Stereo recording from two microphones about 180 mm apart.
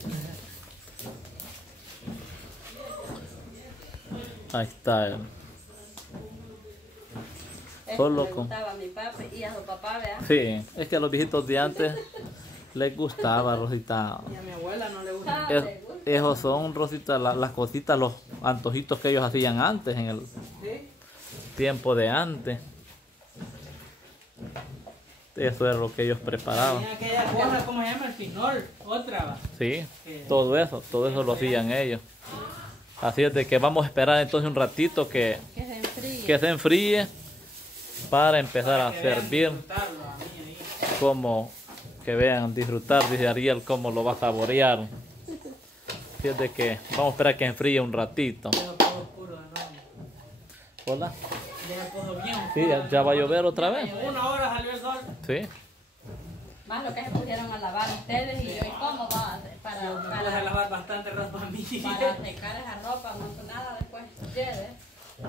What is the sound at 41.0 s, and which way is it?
A man's voice, 5° left (ahead or behind).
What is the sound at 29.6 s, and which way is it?
Speech, 5° right (ahead or behind).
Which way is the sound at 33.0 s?
Centre (ahead or behind).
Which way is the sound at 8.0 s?
15° left (ahead or behind).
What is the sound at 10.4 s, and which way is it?
Speech, 20° left (ahead or behind).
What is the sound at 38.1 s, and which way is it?
A man's voice, 5° left (ahead or behind).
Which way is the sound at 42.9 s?
5° left (ahead or behind).